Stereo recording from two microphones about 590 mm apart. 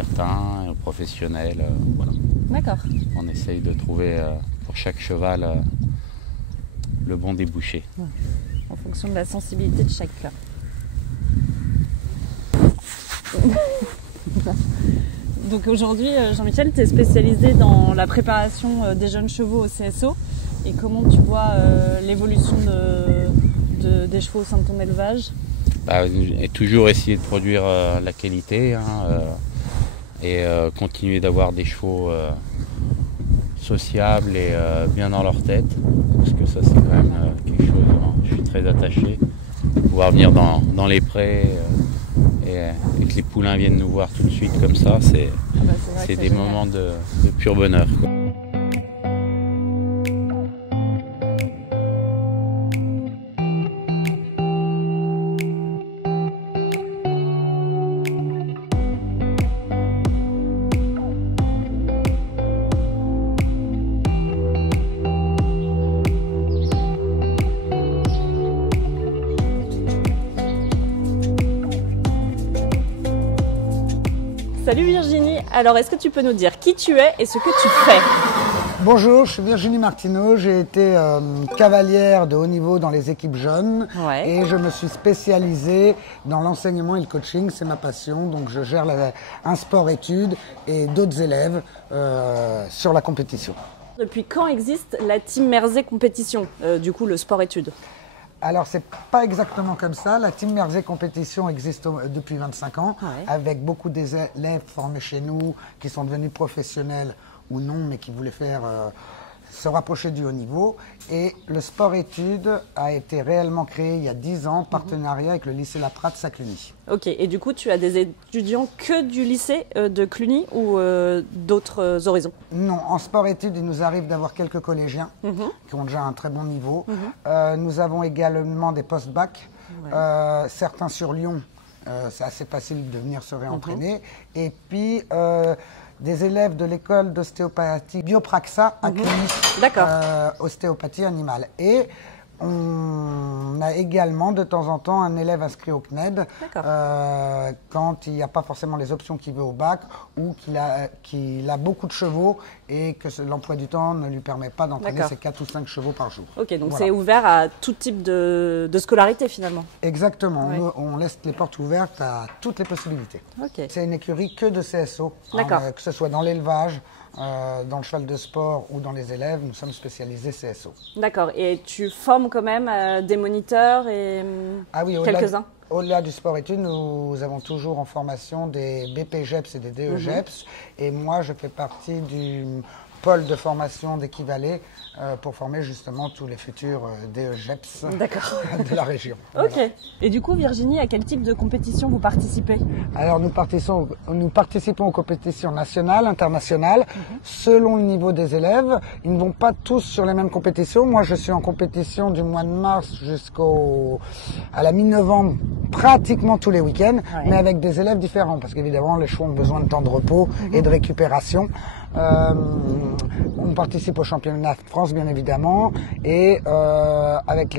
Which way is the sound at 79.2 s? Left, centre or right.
Left.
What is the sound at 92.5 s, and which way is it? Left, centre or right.
Speech, left.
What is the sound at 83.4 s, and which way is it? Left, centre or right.
Speech, left.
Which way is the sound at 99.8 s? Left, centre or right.
Left.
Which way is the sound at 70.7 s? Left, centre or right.
Centre.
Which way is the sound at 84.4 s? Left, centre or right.
Left.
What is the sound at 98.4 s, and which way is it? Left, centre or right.
Speech, left.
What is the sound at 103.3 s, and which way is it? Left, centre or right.
Speech, left.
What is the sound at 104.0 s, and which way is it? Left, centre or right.
Speech, left.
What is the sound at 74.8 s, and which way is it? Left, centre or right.
Speech, right.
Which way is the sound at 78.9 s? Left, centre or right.
Left.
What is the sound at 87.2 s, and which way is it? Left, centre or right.
Speech, centre.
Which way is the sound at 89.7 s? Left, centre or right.
Centre.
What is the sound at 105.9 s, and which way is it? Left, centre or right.
Speech, left.